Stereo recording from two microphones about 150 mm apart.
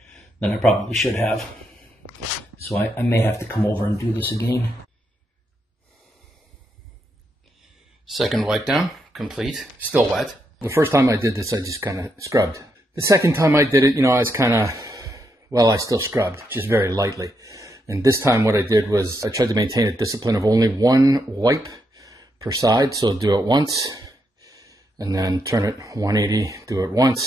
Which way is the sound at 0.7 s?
Centre (ahead or behind).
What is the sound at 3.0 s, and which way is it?
Speech, 15° left (ahead or behind).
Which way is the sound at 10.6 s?
20° right (ahead or behind).